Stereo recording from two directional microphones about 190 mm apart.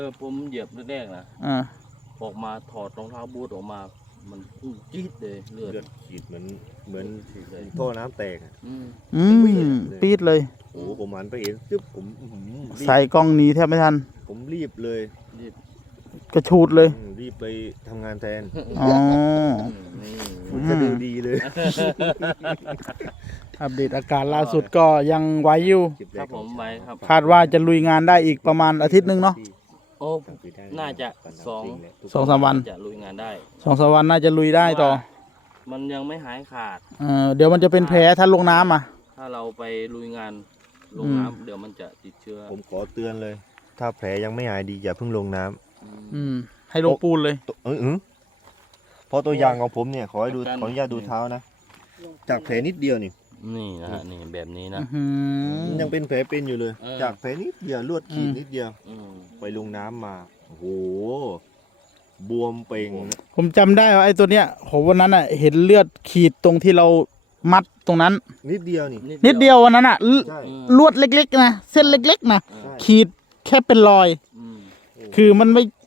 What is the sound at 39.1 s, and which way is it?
Speech, centre (ahead or behind).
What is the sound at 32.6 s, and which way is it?
Speech, centre (ahead or behind).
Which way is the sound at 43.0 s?
5° left (ahead or behind).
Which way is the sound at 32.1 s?
25° left (ahead or behind).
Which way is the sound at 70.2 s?
20° left (ahead or behind).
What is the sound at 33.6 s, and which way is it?
A man's voice, 35° left (ahead or behind).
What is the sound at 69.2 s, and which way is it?
Speech, centre (ahead or behind).